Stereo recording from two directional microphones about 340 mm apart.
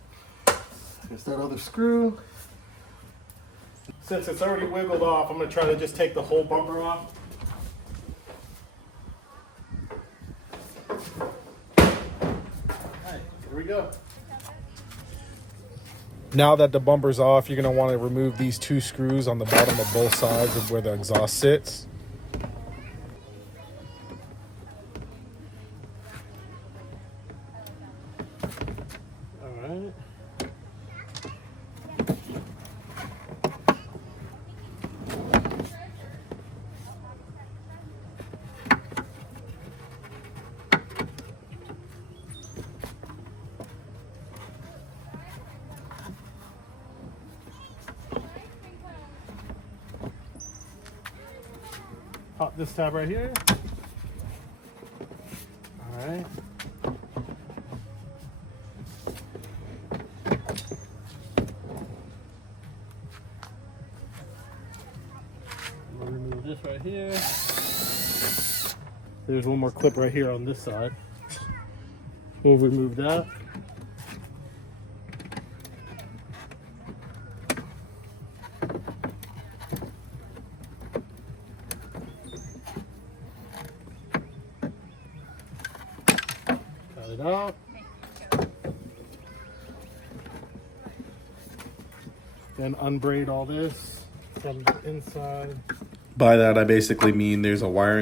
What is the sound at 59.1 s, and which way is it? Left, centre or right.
Power windows, right.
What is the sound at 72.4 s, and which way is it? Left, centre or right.
Speech, left.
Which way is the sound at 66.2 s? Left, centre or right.
Centre.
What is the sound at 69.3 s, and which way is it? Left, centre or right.
Speech, left.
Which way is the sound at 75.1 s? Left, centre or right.
Left.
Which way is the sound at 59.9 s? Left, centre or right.
Right.